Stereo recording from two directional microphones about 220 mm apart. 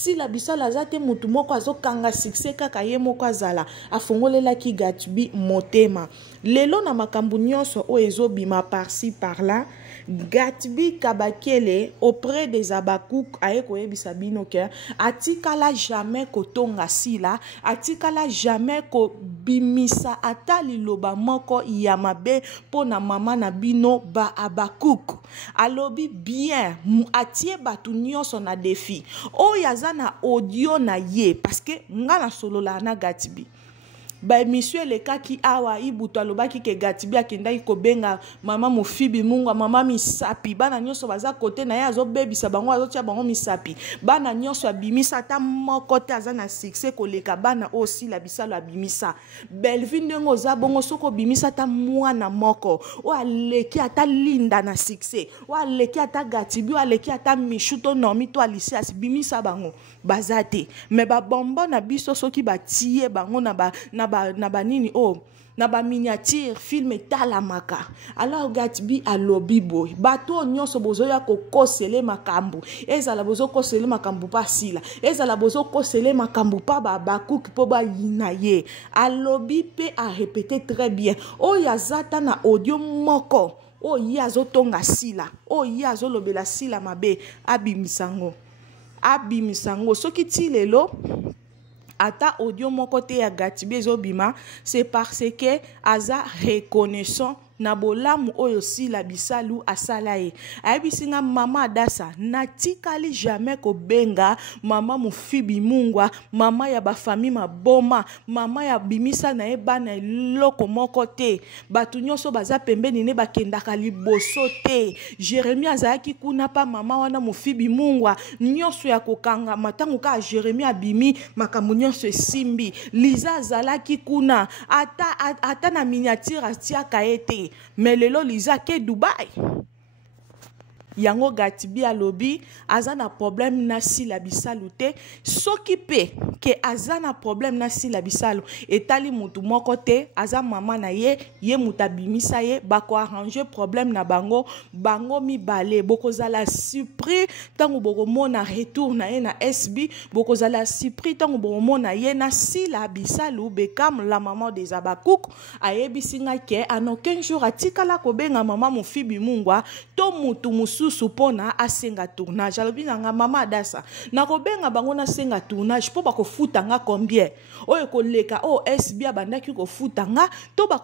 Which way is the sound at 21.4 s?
30° right (ahead or behind).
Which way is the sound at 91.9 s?
40° right (ahead or behind).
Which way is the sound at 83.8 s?
25° right (ahead or behind).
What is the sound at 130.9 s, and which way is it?
A woman's voice, 40° right (ahead or behind).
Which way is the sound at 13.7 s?
20° right (ahead or behind).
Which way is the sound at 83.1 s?
40° right (ahead or behind).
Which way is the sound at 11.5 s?
35° right (ahead or behind).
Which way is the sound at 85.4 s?
35° right (ahead or behind).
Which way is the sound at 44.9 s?
45° right (ahead or behind).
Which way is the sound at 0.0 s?
25° right (ahead or behind).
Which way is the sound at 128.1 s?
40° right (ahead or behind).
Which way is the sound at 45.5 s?
35° right (ahead or behind).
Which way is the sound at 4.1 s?
20° right (ahead or behind).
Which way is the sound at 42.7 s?
30° right (ahead or behind).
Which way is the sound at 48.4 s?
35° right (ahead or behind).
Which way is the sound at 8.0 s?
25° right (ahead or behind).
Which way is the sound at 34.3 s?
30° right (ahead or behind).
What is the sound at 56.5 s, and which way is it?
A woman's voice, 25° right (ahead or behind).